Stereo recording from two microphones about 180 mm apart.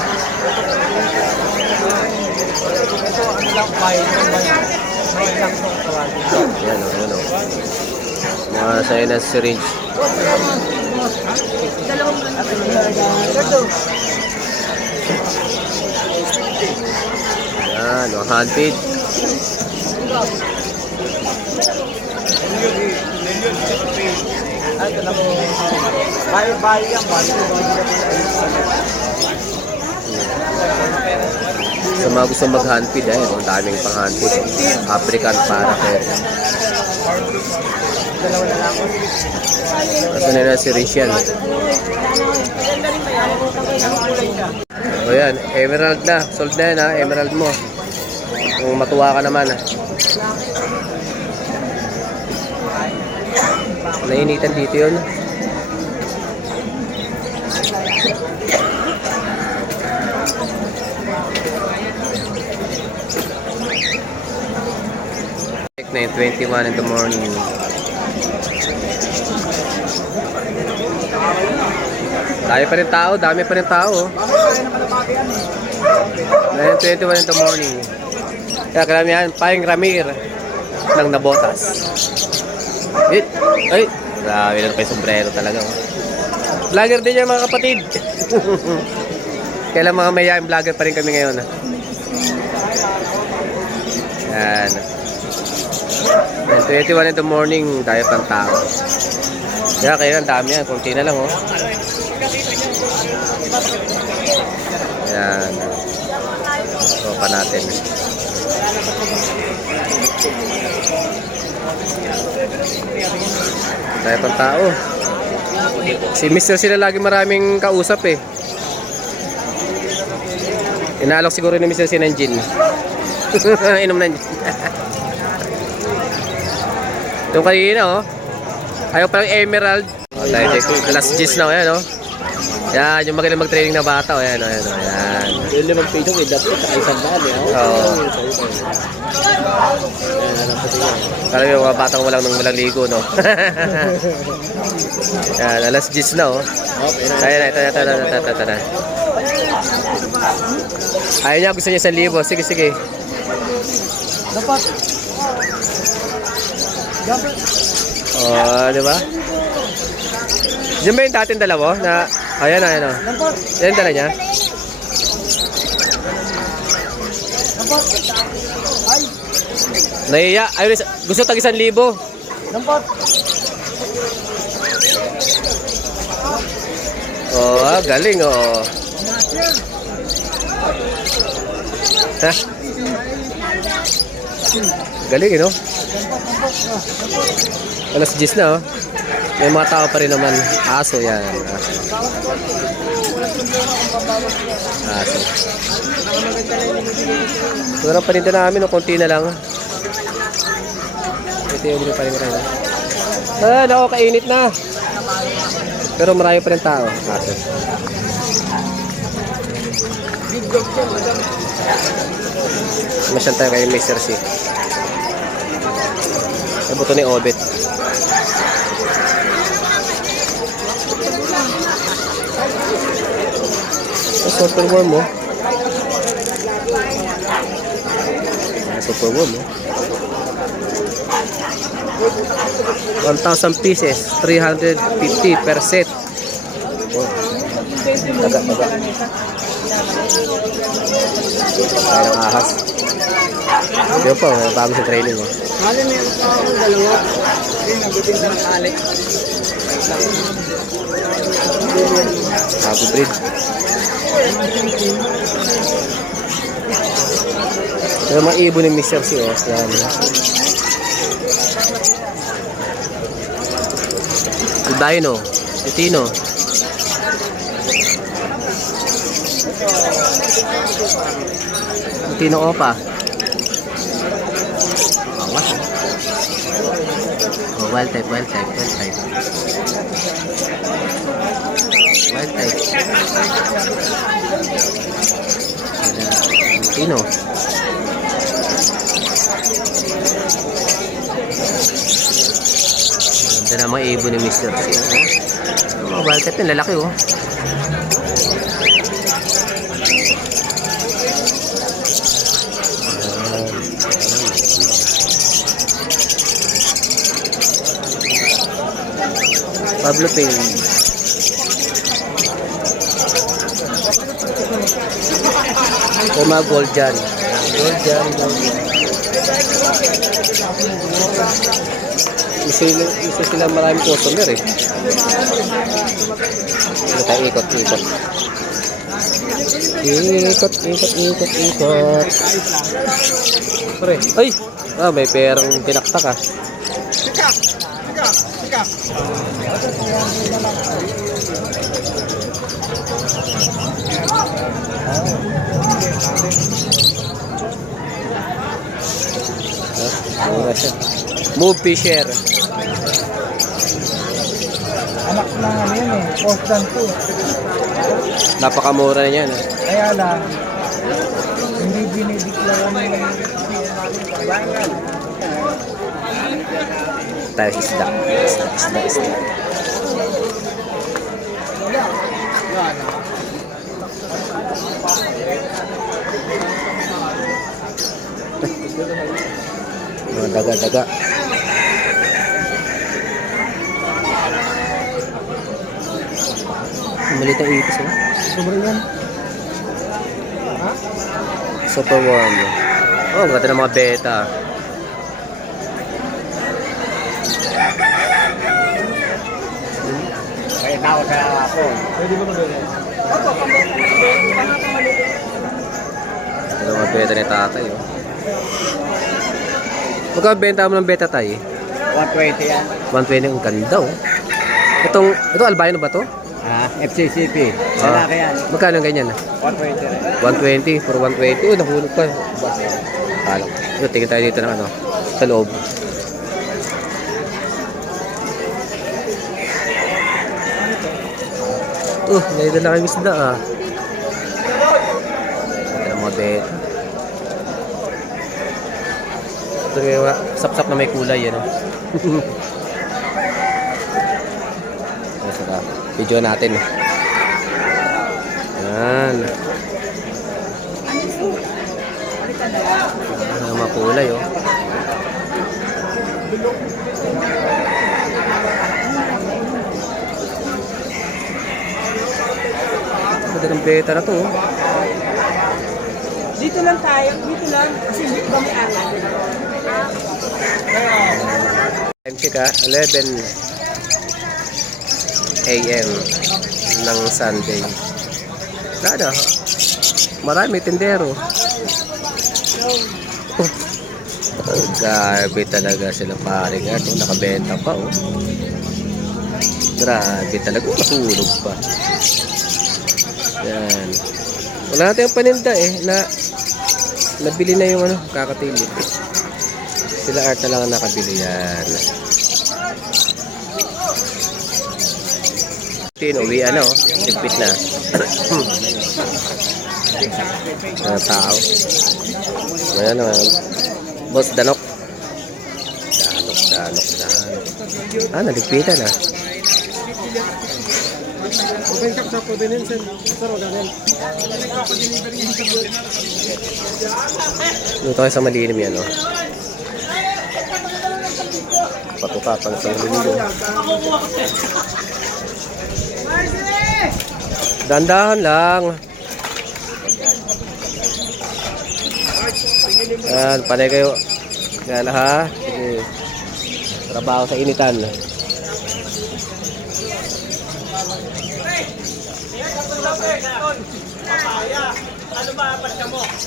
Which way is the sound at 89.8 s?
15° right (ahead or behind).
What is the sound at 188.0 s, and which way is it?
Speech, 35° right (ahead or behind).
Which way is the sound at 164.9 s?
65° right (ahead or behind).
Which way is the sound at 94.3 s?
15° right (ahead or behind).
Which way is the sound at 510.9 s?
25° right (ahead or behind).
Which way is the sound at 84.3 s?
5° right (ahead or behind).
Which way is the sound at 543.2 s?
15° right (ahead or behind).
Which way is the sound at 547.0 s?
30° right (ahead or behind).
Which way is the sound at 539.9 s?
45° right (ahead or behind).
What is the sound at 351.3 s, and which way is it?
Speech, 15° right (ahead or behind).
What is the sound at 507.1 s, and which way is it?
Speech, 30° right (ahead or behind).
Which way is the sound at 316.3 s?
20° right (ahead or behind).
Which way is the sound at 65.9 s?
5° right (ahead or behind).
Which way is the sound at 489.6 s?
10° right (ahead or behind).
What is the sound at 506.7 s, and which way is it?
Speech, 45° right (ahead or behind).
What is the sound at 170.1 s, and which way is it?
Speech, 10° right (ahead or behind).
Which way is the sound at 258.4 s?
15° right (ahead or behind).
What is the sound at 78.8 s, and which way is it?
A man's voice, 5° right (ahead or behind).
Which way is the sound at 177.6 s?
Centre (ahead or behind).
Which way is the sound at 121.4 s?
5° left (ahead or behind).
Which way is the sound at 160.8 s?
10° right (ahead or behind).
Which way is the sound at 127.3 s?
10° right (ahead or behind).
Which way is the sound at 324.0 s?
20° right (ahead or behind).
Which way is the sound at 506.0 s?
10° right (ahead or behind).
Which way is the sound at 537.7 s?
15° right (ahead or behind).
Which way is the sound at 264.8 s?
5° right (ahead or behind).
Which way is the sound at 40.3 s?
10° right (ahead or behind).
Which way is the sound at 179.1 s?
70° right (ahead or behind).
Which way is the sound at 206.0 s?
30° right (ahead or behind).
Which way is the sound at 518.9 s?
65° right (ahead or behind).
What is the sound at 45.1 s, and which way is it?
Speech, 10° right (ahead or behind).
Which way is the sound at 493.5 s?
5° right (ahead or behind).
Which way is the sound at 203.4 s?
30° right (ahead or behind).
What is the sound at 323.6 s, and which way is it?
Speech, 35° right (ahead or behind).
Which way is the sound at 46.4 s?
10° right (ahead or behind).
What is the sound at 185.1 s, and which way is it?
Speech, 5° right (ahead or behind).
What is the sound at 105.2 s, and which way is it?
Speech, 15° right (ahead or behind).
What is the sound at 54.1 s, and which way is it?
A man's voice, centre (ahead or behind).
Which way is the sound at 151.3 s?
15° right (ahead or behind).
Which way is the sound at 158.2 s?
Centre (ahead or behind).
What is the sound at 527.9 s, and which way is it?
Speech, 15° right (ahead or behind).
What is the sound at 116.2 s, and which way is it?
Speech, 10° right (ahead or behind).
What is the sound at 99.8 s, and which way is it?
Speech, 5° right (ahead or behind).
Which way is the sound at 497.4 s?
10° right (ahead or behind).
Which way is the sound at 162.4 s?
10° right (ahead or behind).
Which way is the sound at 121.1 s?
15° right (ahead or behind).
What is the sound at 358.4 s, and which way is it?
Speech, 15° right (ahead or behind).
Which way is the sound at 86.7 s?
5° right (ahead or behind).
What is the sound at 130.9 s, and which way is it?
A man's voice, 5° right (ahead or behind).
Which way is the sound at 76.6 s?
10° right (ahead or behind).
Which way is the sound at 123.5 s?
5° right (ahead or behind).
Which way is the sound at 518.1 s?
15° right (ahead or behind).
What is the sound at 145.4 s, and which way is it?
Speech, 15° right (ahead or behind).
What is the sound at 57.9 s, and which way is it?
Rodents, 10° left (ahead or behind).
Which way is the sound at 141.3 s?
10° right (ahead or behind).